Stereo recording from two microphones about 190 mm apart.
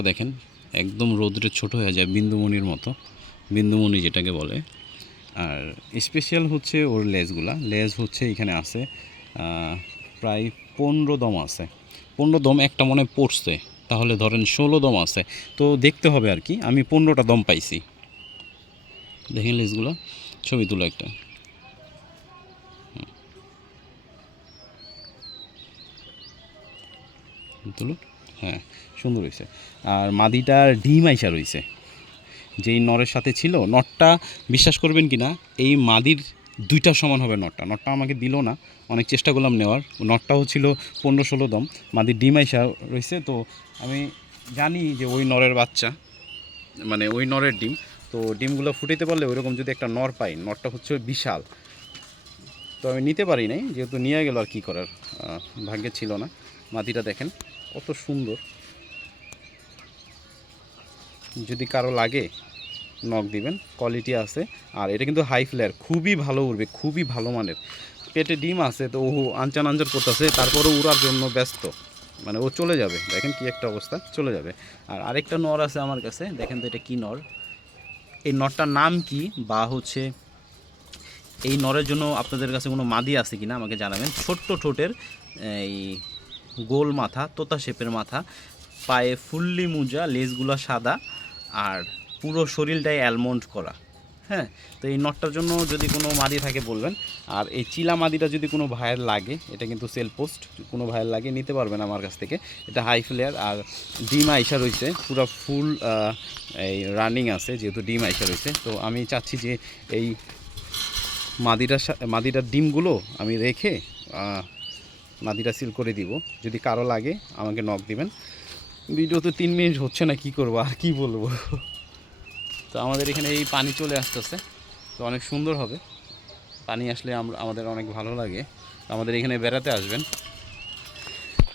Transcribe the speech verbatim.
দেখেন একদম রোদ্রে ছোট হয়ে যায়, বিন্দুমণির মতো, বিন্দুমণি যেটাকে বলে। আর স্পেশাল হচ্ছে ওর লেজগুলা, লেজ হচ্ছে এখানে আছে প্রায় পনেরো দম আছে, পনেরো দম একটা মনে পড়ছে, তাহলে ধরেন ষোলো দম আছে, তো দেখতে হবে আর কি। আমি পনেরোটা দম পাইছি, দেখেন লেজগুলা, ছবি তুলো একটা। তুলো, হ্যাঁ সুন্দর হয়েছে। আর মাদিটার ডিম আইসা রয়েছে, যেই নরের সাথে ছিল। নটটা বিশ্বাস করবেন কি না, এই মাদির দুইটা সমান হবে নটটা। নটটা আমাকে দিল না, অনেক চেষ্টা করলাম নেওয়ার। নটটাও ছিল পনেরো ষোলো দম, মাদির ডিম আইসা রয়েছে। তো আমি জানি যে ওই নরের বাচ্চা, মানে ওই নরের ডিম, তো ডিমগুলো ফুটাইতে পারলে ওইরকম যদি একটা নর পাই, নরটা হচ্ছে বিশাল। তো আমি নিতে পারি নাই, যেহেতু নিয়ে গেল, আর কী করার, ভাগ্যে ছিল না। মাদিটা দেখেন কত সুন্দর, যদি কারো লাগে নক দিবেন, কোয়ালিটি আছে। আর এটা কিন্তু হাই ফ্লেয়ার, খুবই ভালো উড়বে, খুবই ভালো মানের। পেটে ডিম আছে, তো ও আনচান আনচান করতেছে, তারপরে উড়ার জন্য ব্যস্ত, মানে ও চলে যাবে। দেখেন কি একটা অবস্থা, চলে যাবে। আর আরেকটা নর আছে আমার কাছে, দেখেন তো এটা কি নর, এই নরটার নাম কি, বা হচ্ছে এই নরের জন্য আপনাদের কাছে কোনো মাদি আছে কিনা আমাকে জানাবেন। ছোট্ট ঠোঁটের, এই গোল মাথা, তোতা শেপের মাথা, পায়ে ফুললি মোজা, লেজগুলো সাদা, আর পুরো শরীরটাই অ্যালমন্ড করা। হ্যাঁ, তো এই নটটার জন্য যদি কোনো মাদি থাকে বলবেন। আর এই চিলা মাদিটা যদি কোনো ভাইয়ের লাগে, এটা কিন্তু সেল পোস্ট, কোনো ভাইয়ের লাগে নিতে পারবেন আমার কাছ থেকে। এটা হাই ফ্লেয়ার, আর ডিম আইসা রয়েছে, পুরো ফুল এই রানিং আছে, যেহেতু ডিম আইসা রয়েছে। তো আমি চাচ্ছি যে এই মাদিটার মাদিটার ডিমগুলো আমি রেখে মাদিটা সিল করে দিব। যদি কারো লাগে আমাকে নক দিবেন। ভিডিও তো তিন মিনিট হচ্ছে না, কি করবো আর কি বলবো। তো আমাদের এখানে এই পানি চলে আসতেছে, তো অনেক সুন্দর হবে। পানি আসলে আমরা আমাদের অনেক ভালো লাগে। আমাদের এখানে বেড়াতে আসবেন।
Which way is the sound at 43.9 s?
45° left (ahead or behind).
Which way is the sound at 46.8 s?
20° left (ahead or behind).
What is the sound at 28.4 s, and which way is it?
Speech, 50° left (ahead or behind).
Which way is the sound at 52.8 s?
Centre (ahead or behind).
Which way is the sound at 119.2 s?
5° left (ahead or behind).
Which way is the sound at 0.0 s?
40° left (ahead or behind).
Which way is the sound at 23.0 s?
35° left (ahead or behind).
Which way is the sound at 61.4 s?
5° left (ahead or behind).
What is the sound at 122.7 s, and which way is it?
Speech, 5° left (ahead or behind).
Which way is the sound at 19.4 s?
45° left (ahead or behind).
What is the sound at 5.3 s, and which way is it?
Speech, 55° left (ahead or behind).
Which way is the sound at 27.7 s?
40° left (ahead or behind).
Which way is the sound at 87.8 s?
5° left (ahead or behind).